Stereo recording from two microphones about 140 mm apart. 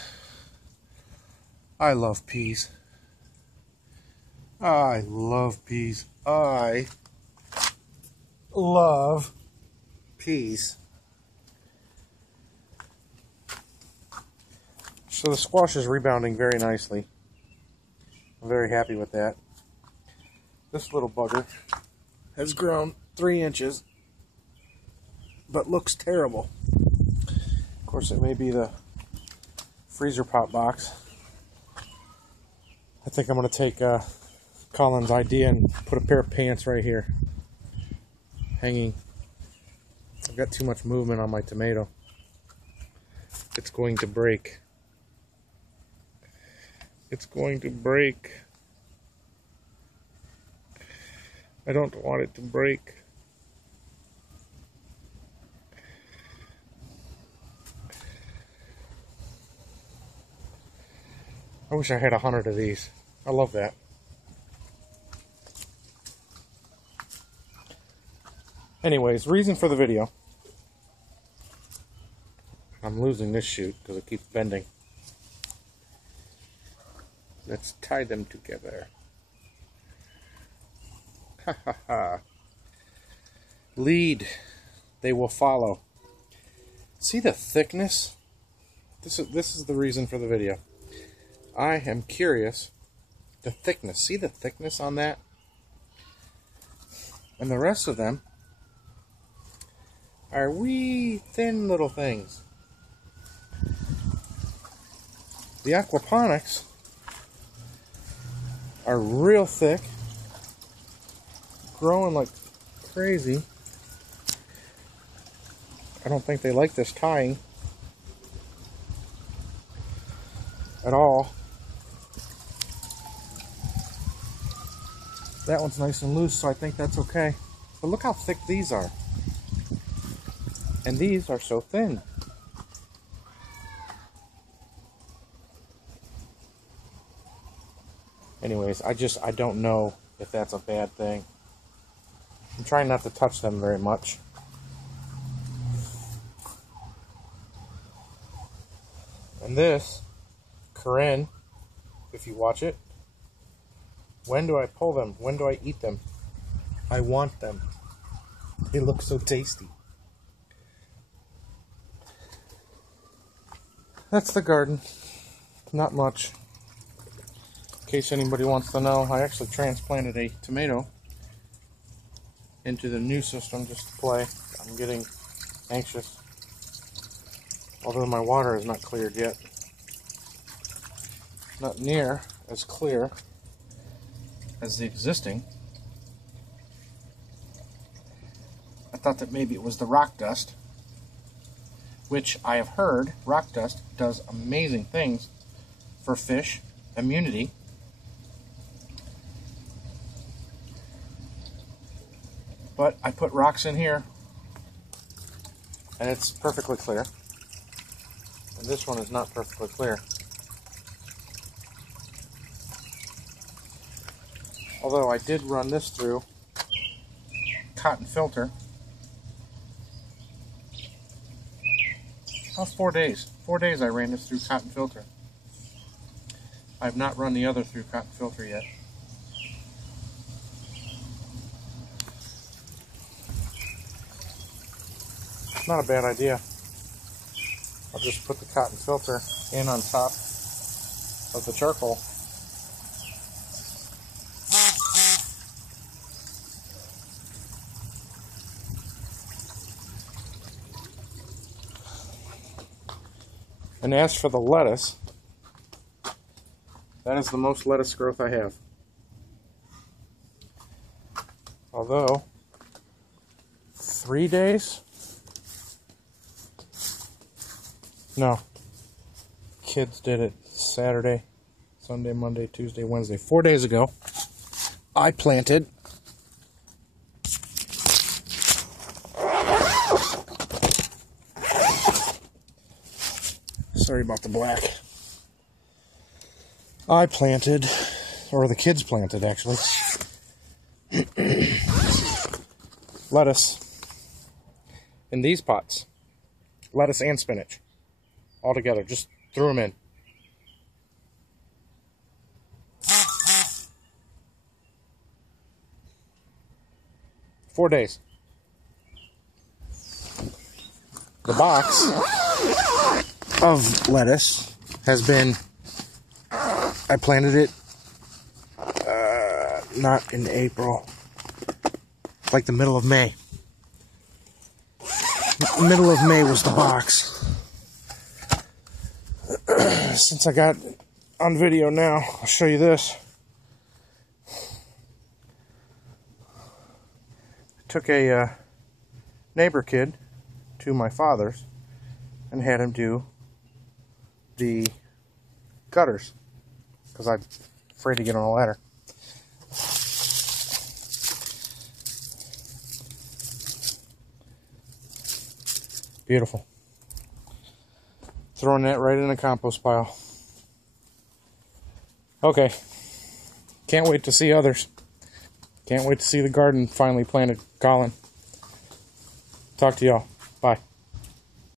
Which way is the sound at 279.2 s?
10° right (ahead or behind).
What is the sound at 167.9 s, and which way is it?
Speech, 10° left (ahead or behind).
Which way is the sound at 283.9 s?
35° left (ahead or behind).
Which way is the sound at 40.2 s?
25° left (ahead or behind).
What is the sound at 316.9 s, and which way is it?
Speech, 25° left (ahead or behind).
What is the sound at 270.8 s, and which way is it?
Speech, 35° left (ahead or behind).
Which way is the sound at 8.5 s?
10° left (ahead or behind).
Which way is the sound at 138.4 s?
10° left (ahead or behind).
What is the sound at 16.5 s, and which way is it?
Speech, 10° left (ahead or behind).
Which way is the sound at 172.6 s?
15° left (ahead or behind).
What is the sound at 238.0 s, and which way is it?
Speech, 15° left (ahead or behind).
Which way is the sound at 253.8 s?
25° left (ahead or behind).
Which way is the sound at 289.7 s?
55° left (ahead or behind).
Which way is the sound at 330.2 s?
25° left (ahead or behind).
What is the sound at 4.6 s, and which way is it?
Speech, 5° left (ahead or behind).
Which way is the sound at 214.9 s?
5° left (ahead or behind).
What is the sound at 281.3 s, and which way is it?
Zipper, 55° left (ahead or behind).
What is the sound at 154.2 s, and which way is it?
Speech, 10° left (ahead or behind).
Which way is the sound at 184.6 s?
10° left (ahead or behind).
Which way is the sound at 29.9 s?
20° left (ahead or behind).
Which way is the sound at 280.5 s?
60° left (ahead or behind).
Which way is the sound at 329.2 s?
20° left (ahead or behind).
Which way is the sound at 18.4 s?
15° left (ahead or behind).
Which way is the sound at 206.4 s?
5° left (ahead or behind).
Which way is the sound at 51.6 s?
5° right (ahead or behind).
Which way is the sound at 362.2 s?
25° left (ahead or behind).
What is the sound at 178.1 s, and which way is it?
Speech, 15° left (ahead or behind).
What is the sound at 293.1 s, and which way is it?
Speech, 35° left (ahead or behind).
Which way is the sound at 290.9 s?
35° left (ahead or behind).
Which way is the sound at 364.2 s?
30° left (ahead or behind).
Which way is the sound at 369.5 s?
30° left (ahead or behind).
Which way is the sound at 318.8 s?
20° left (ahead or behind).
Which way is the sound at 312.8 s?
Centre (ahead or behind).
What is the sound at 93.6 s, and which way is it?
Speech, centre (ahead or behind).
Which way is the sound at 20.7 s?
15° left (ahead or behind).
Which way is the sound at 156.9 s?
30° left (ahead or behind).